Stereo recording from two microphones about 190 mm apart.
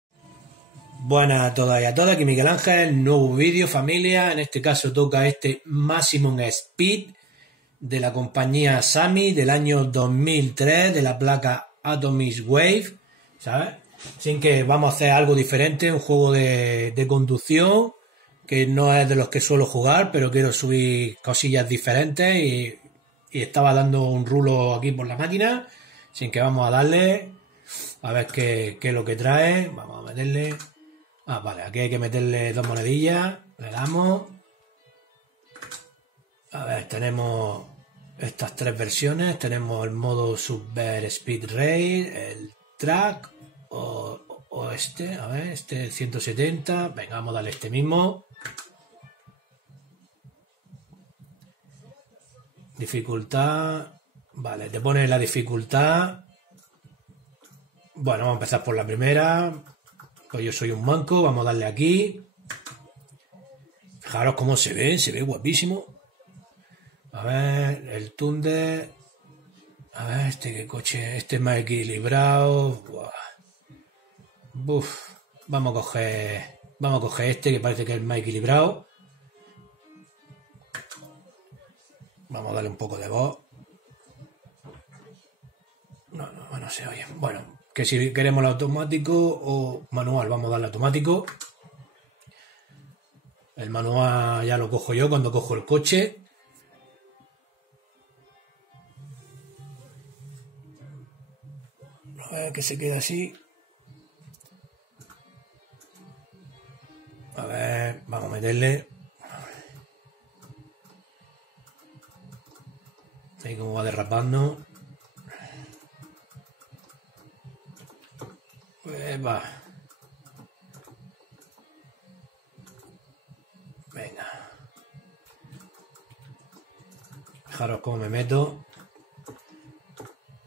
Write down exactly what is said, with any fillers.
Buenas a todas y a todas, aquí Miguel Ángel, nuevo vídeo familia, en este caso toca este Maximum Speed de la compañía Sami del año dos mil tres, de la placa Atomic Wave, ¿sabes? Así que vamos a hacer algo diferente, un juego de, de conducción que no es de los que suelo jugar, pero quiero subir cosillas diferentes y, y estaba dando un rulo aquí por la máquina, así que vamos a darle a ver qué, qué es lo que trae. Vamos a meterle... Ah, vale, aquí hay que meterle dos monedillas. Le damos. A ver, tenemos estas tres versiones. Tenemos el modo Super Speed Race, el Track o, o este. A ver, este ciento setenta. Venga, vamos a darle este mismo. Dificultad. Vale, te pone la dificultad. Bueno, vamos a empezar por la primera. Pues yo soy un manco, vamos a darle aquí. Fijaros cómo se ve, se ve guapísimo. A ver, el Thunder. A ver, este que coche, este es más equilibrado. Uf, vamos a coger, vamos a coger este que parece que es más equilibrado. Vamos a darle un poco de voz. No, no, no se oye. Bueno. Que si queremos el automático o manual, vamos a darle automático. El manual ya lo cojo yo cuando cojo el coche. A ver que se queda así. A ver, vamos a meterle. Ahí como va derrapando. Va. Venga. Fijaros cómo me meto.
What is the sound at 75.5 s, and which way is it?
Speech, 60° right (ahead or behind).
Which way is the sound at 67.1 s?
65° right (ahead or behind).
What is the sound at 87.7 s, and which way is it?
Speech, 60° right (ahead or behind).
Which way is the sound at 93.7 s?
55° right (ahead or behind).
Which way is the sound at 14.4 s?
55° right (ahead or behind).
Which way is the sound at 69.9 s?
60° right (ahead or behind).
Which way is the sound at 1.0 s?
40° right (ahead or behind).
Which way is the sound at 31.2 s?
60° right (ahead or behind).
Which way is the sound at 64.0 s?
60° right (ahead or behind).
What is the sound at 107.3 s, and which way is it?
Speech, 65° right (ahead or behind).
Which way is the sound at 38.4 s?
55° right (ahead or behind).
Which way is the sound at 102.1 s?
45° right (ahead or behind).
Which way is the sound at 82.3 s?
60° right (ahead or behind).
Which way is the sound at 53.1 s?
60° right (ahead or behind).